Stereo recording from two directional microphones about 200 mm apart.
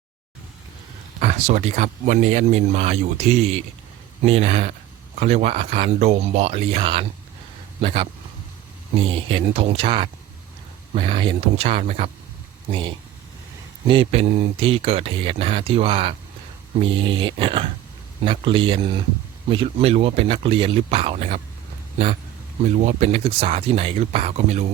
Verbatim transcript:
อ่ะสวัสดีครับวันนี้แอดมินมาอยู่ที่นี่นะฮะเขาเรียกว่าอาคารโดมบริหารนะครับนี่เห็นธงชาติไหมฮะเห็นธงชาติไหมครับนี่นี่เป็นที่เกิดเหตุนะฮะที่ว่ามีนักเรียนไม่ไม่รู้ว่าเป็นนักเรียนหรือเปล่านะครับนะไม่รู้ว่าเป็นนักศึกษาที่ไหนหรือเปล่าก็ไม่รู้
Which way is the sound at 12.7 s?
25° right (ahead or behind).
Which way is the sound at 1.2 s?
35° right (ahead or behind).